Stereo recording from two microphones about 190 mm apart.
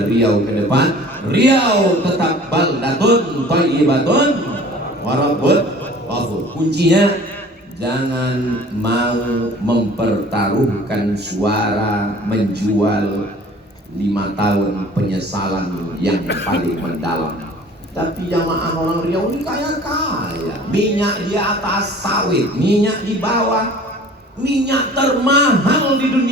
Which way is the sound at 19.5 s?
60° right (ahead or behind).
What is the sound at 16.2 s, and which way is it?
A man's voice, 65° left (ahead or behind).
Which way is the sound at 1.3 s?
60° right (ahead or behind).